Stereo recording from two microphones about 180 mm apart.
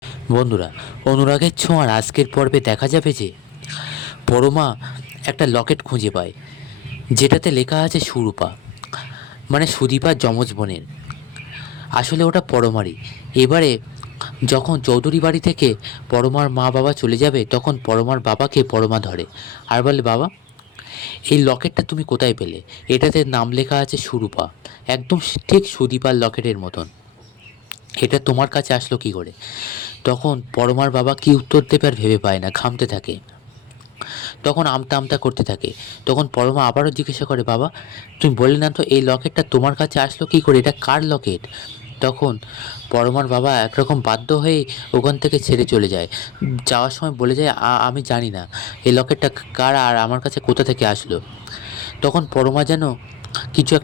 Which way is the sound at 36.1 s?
50° left (ahead or behind).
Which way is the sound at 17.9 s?
55° left (ahead or behind).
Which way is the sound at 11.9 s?
60° left (ahead or behind).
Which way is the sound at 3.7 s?
65° left (ahead or behind).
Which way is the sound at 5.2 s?
65° left (ahead or behind).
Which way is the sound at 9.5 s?
55° left (ahead or behind).